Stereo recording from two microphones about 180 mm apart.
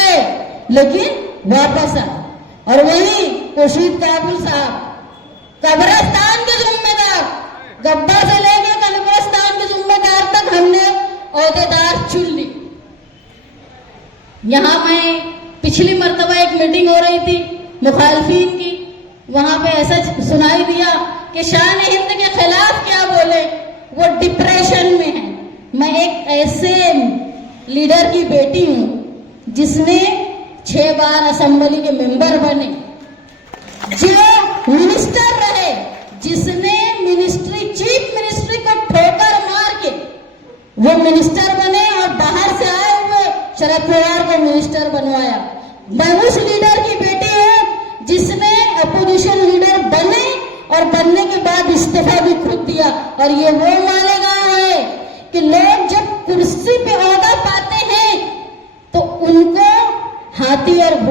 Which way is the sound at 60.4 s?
70° right (ahead or behind).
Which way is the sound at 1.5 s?
65° right (ahead or behind).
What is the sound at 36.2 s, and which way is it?
Singing, 70° right (ahead or behind).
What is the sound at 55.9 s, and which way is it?
Singing, 70° right (ahead or behind).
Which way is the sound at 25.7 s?
65° right (ahead or behind).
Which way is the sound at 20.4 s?
75° right (ahead or behind).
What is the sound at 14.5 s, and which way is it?
A man's voice, 75° right (ahead or behind).